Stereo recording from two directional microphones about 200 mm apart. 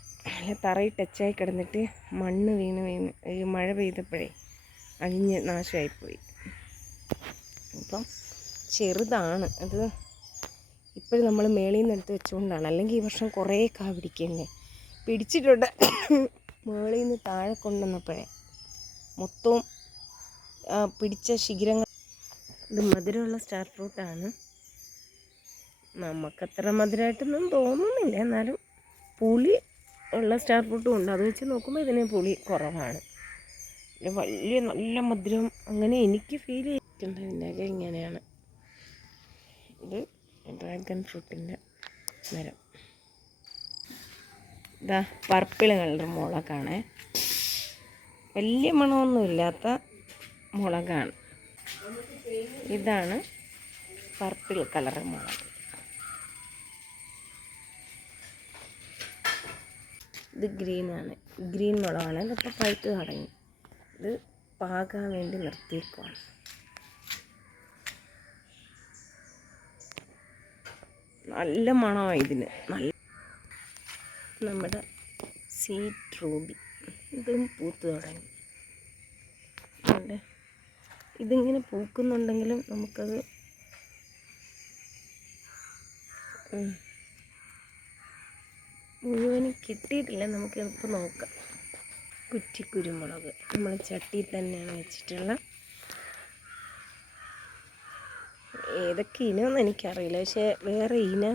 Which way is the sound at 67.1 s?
25° left (ahead or behind).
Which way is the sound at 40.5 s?
5° left (ahead or behind).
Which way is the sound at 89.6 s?
5° right (ahead or behind).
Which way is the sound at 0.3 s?
5° left (ahead or behind).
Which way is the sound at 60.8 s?
5° left (ahead or behind).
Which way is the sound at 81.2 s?
5° left (ahead or behind).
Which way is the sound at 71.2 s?
Centre (ahead or behind).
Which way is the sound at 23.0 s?
10° right (ahead or behind).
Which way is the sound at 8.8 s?
5° left (ahead or behind).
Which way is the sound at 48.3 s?
Centre (ahead or behind).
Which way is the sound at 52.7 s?
5° right (ahead or behind).